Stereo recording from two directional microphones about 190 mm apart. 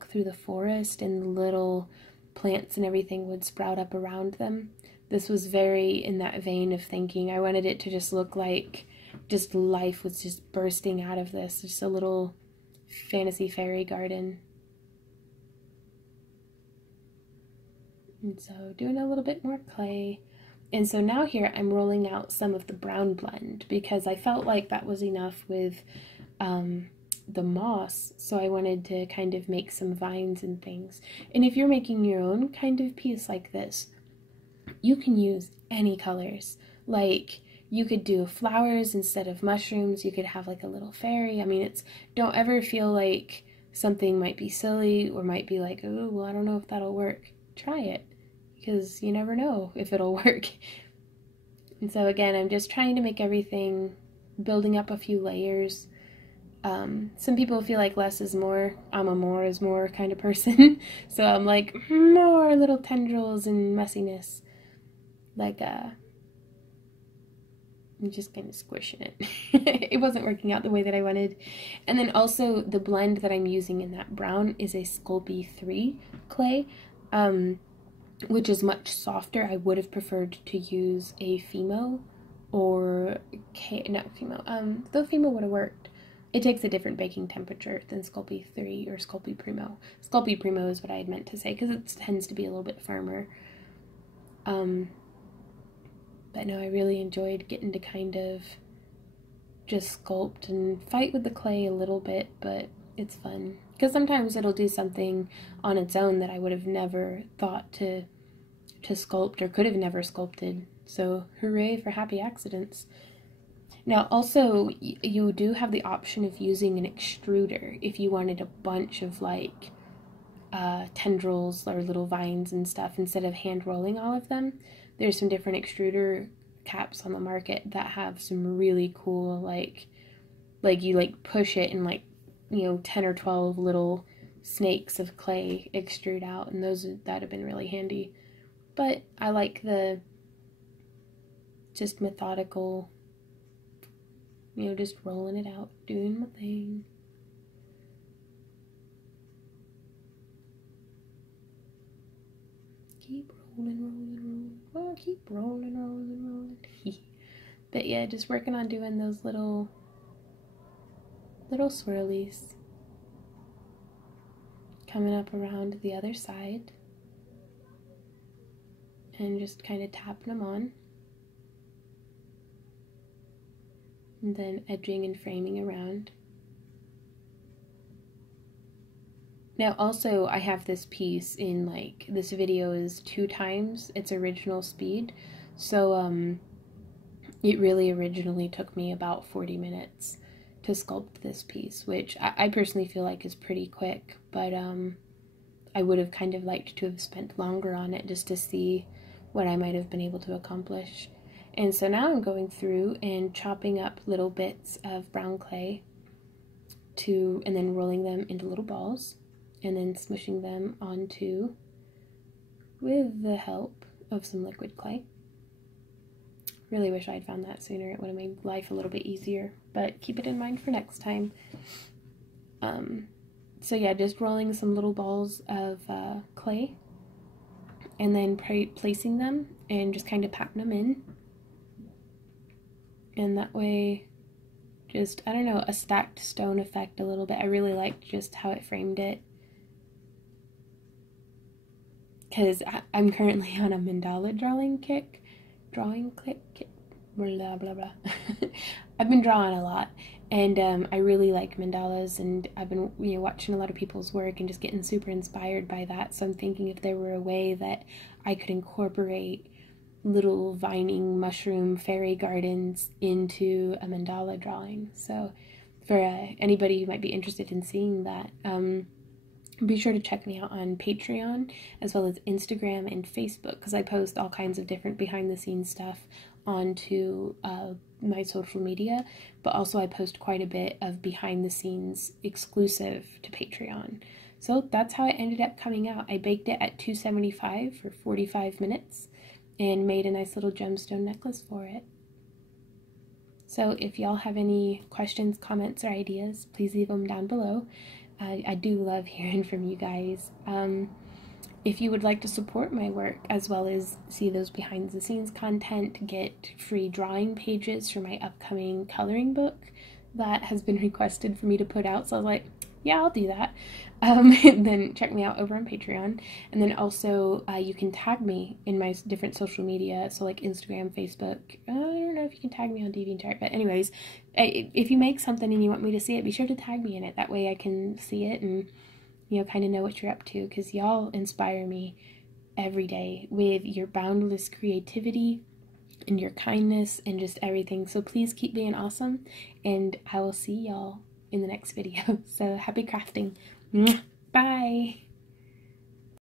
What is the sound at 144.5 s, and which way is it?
Speech, 30° right (ahead or behind).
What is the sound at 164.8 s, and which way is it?
A woman's voice, 30° right (ahead or behind).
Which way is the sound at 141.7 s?
30° right (ahead or behind).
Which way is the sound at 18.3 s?
30° right (ahead or behind).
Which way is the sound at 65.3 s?
30° right (ahead or behind).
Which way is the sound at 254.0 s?
35° right (ahead or behind).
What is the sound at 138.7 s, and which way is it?
Speech, 30° right (ahead or behind).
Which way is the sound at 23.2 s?
30° right (ahead or behind).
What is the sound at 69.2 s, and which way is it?
A woman's voice, 30° right (ahead or behind).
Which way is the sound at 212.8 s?
30° right (ahead or behind).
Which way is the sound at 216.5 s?
30° right (ahead or behind).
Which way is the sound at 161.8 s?
25° right (ahead or behind).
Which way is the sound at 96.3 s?
30° right (ahead or behind).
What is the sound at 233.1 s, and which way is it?
Speech, 35° right (ahead or behind).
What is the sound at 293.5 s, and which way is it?
Speech, 30° right (ahead or behind).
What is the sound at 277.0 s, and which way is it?
Speech, 30° right (ahead or behind).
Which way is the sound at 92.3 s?
30° right (ahead or behind).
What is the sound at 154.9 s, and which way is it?
Speech, 30° right (ahead or behind).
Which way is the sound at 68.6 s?
25° right (ahead or behind).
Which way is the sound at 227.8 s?
30° right (ahead or behind).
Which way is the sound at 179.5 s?
30° right (ahead or behind).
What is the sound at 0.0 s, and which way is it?
Speech, 30° right (ahead or behind).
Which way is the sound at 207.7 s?
30° right (ahead or behind).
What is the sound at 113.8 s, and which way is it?
Speech, 30° right (ahead or behind).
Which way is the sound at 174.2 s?
30° right (ahead or behind).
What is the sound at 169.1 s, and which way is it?
Speech, 30° right (ahead or behind).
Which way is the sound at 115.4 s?
30° right (ahead or behind).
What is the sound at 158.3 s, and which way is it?
Speech, 30° right (ahead or behind).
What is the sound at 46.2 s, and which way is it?
Speech, 30° right (ahead or behind).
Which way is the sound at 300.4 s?
30° right (ahead or behind).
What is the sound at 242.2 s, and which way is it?
Speech, 35° right (ahead or behind).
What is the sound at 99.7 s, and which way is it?
Speech, 30° right (ahead or behind).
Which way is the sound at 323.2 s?
30° right (ahead or behind).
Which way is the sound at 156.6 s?
30° right (ahead or behind).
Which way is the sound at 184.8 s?
30° right (ahead or behind).